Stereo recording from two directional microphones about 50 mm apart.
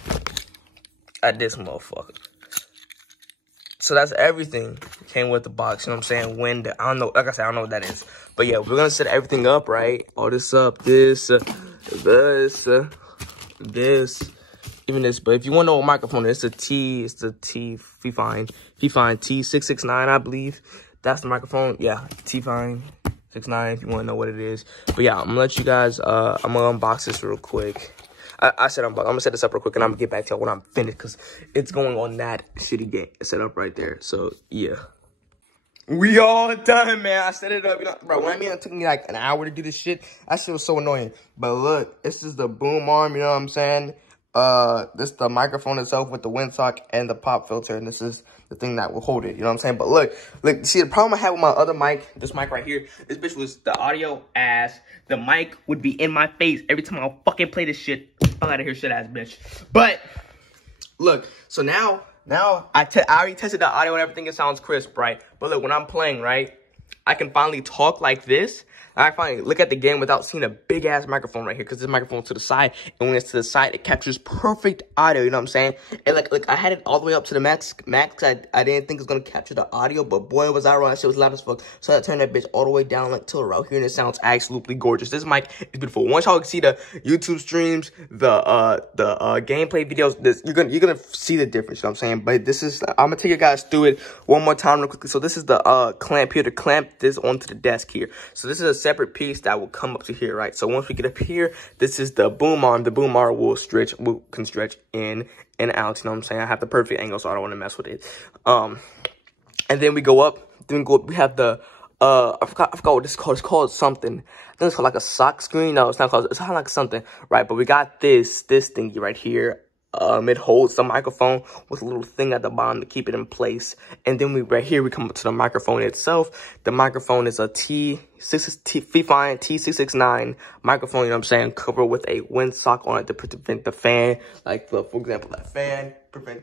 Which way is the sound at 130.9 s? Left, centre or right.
Left.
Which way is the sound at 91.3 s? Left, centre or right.
Left.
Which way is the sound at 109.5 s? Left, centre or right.
Left.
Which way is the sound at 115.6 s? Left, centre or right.
Left.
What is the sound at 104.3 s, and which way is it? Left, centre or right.
Speech, left.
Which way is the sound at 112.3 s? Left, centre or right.
Left.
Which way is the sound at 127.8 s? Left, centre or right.
Left.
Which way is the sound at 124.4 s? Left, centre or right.
Left.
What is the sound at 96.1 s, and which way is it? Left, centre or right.
Speech, left.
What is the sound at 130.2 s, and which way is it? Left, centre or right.
Speech, left.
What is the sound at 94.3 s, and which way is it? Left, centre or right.
Speech, left.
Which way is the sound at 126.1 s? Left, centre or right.
Left.